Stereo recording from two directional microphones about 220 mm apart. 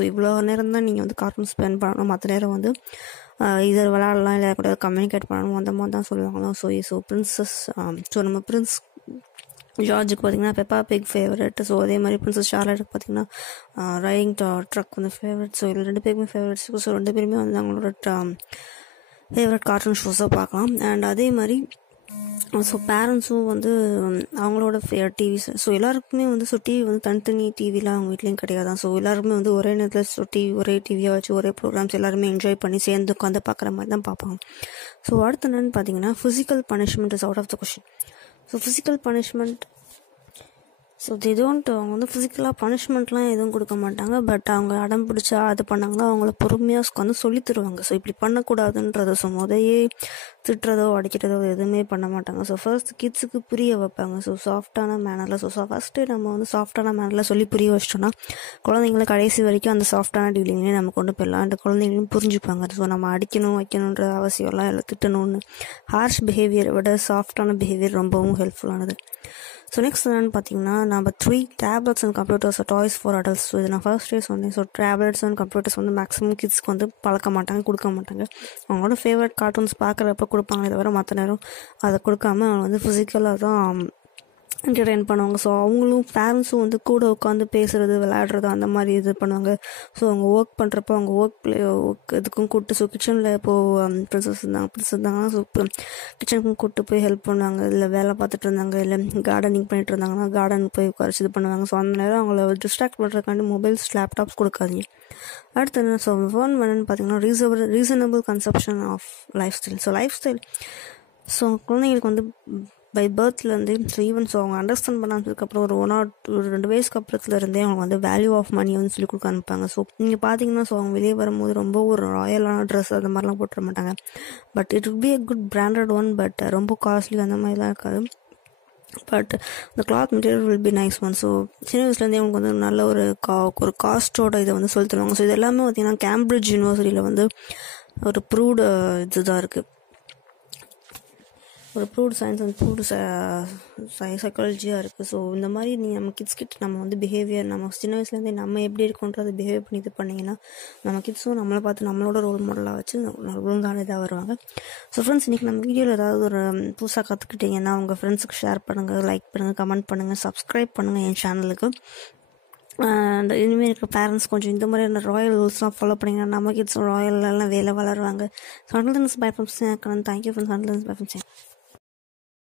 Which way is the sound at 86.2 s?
50° left (ahead or behind).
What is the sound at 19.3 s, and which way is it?
Speech, 50° left (ahead or behind).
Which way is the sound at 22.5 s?
50° left (ahead or behind).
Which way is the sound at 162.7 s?
50° left (ahead or behind).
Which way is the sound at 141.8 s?
45° left (ahead or behind).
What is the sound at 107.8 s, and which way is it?
Speech, 50° left (ahead or behind).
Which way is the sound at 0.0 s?
50° left (ahead or behind).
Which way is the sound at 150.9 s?
40° left (ahead or behind).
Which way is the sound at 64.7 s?
50° left (ahead or behind).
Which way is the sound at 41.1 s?
45° left (ahead or behind).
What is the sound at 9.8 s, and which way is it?
Speech, 50° left (ahead or behind).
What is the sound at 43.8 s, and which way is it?
Speech, 50° left (ahead or behind).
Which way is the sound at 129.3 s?
50° left (ahead or behind).